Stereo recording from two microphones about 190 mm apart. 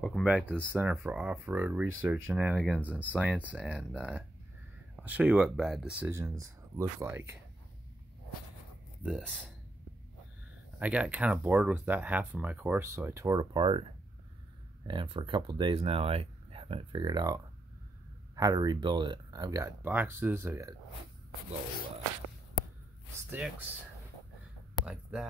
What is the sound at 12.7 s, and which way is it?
Speech, 10° right (ahead or behind).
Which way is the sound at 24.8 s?
5° right (ahead or behind).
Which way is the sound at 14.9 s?
25° right (ahead or behind).